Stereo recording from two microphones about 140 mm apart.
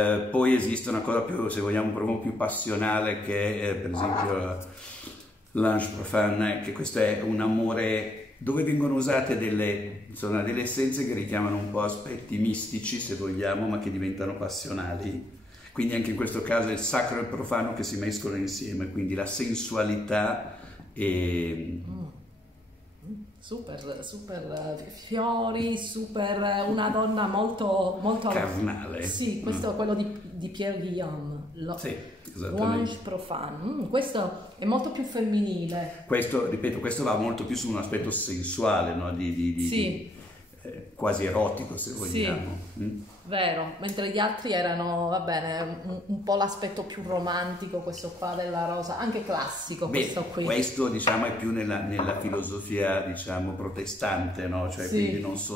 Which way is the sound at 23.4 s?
35° right (ahead or behind).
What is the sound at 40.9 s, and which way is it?
Speech, 10° left (ahead or behind).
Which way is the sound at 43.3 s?
40° right (ahead or behind).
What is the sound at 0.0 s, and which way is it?
A man's voice, 10° left (ahead or behind).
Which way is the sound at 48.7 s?
25° right (ahead or behind).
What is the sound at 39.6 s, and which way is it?
Speech, 40° right (ahead or behind).